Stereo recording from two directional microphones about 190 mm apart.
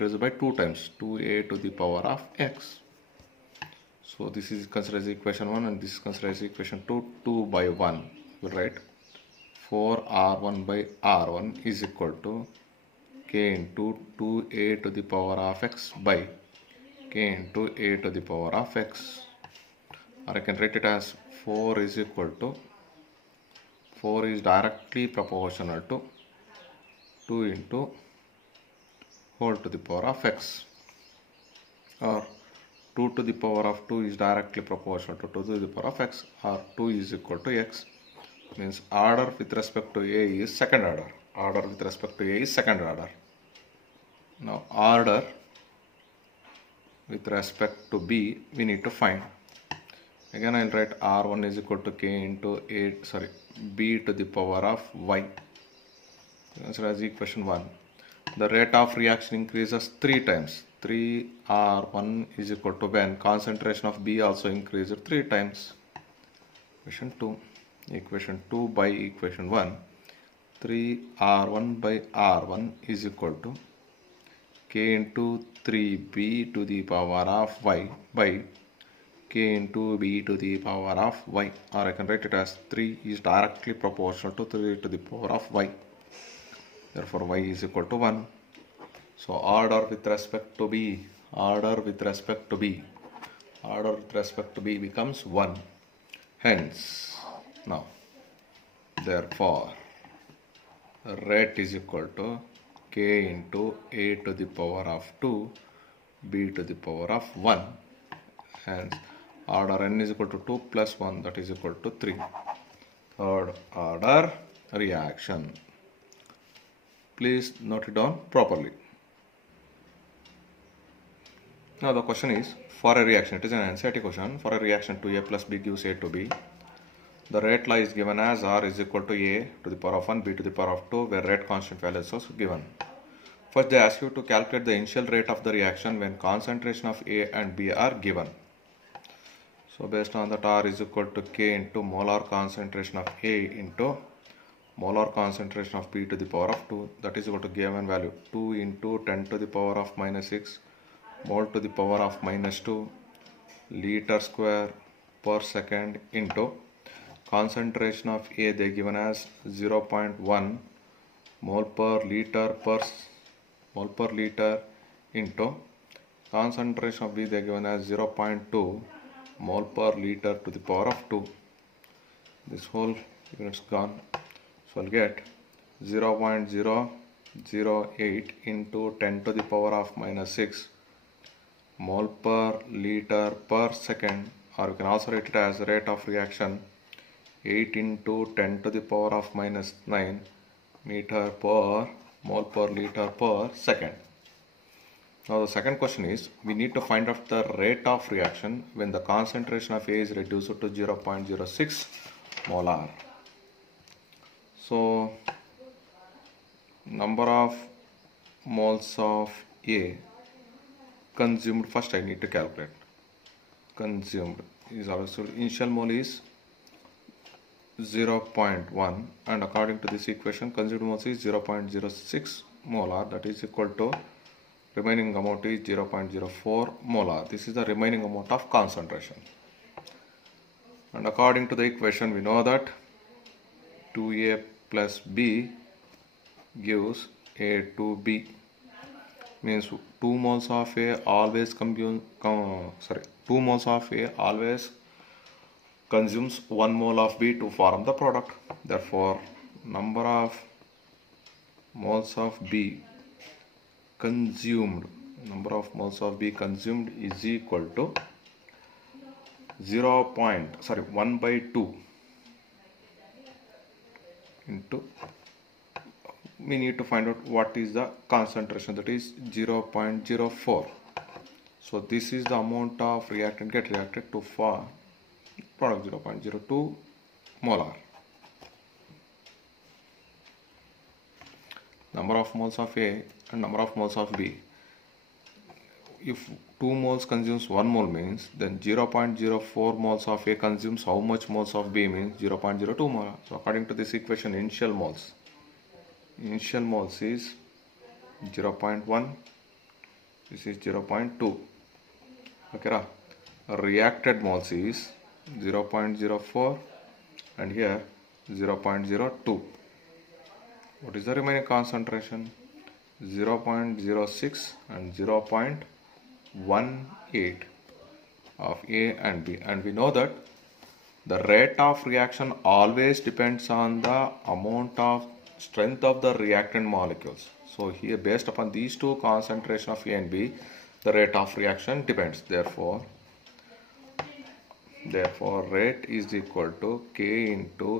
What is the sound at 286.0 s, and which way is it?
Speech, 45° left (ahead or behind).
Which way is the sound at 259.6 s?
50° left (ahead or behind).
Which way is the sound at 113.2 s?
45° left (ahead or behind).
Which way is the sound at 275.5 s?
45° left (ahead or behind).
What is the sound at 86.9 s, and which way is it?
Speech, 50° left (ahead or behind).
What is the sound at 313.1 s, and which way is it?
Speech, 50° left (ahead or behind).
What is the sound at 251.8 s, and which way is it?
Speech, 45° left (ahead or behind).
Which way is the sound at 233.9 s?
45° left (ahead or behind).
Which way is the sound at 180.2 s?
45° left (ahead or behind).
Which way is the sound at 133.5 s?
40° left (ahead or behind).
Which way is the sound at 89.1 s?
45° left (ahead or behind).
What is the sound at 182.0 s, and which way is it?
Speech, 45° left (ahead or behind).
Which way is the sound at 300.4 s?
45° left (ahead or behind).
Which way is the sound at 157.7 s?
45° left (ahead or behind).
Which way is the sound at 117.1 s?
45° left (ahead or behind).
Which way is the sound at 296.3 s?
45° left (ahead or behind).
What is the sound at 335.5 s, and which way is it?
Speech, 50° left (ahead or behind).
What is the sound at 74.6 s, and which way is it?
Speech, 50° left (ahead or behind).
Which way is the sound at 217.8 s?
45° left (ahead or behind).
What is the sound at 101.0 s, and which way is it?
Speech, 45° left (ahead or behind).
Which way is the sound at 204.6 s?
45° left (ahead or behind).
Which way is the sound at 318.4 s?
45° left (ahead or behind).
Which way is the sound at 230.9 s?
45° left (ahead or behind).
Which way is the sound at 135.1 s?
40° left (ahead or behind).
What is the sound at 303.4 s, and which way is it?
Speech, 50° left (ahead or behind).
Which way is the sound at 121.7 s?
40° left (ahead or behind).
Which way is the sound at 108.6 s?
45° left (ahead or behind).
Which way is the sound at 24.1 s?
50° left (ahead or behind).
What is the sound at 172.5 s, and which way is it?
Speech, 45° left (ahead or behind).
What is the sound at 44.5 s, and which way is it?
Speech, 45° left (ahead or behind).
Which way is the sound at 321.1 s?
45° left (ahead or behind).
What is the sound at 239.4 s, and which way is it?
Speech, 45° left (ahead or behind).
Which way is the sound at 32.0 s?
45° left (ahead or behind).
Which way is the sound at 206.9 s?
45° left (ahead or behind).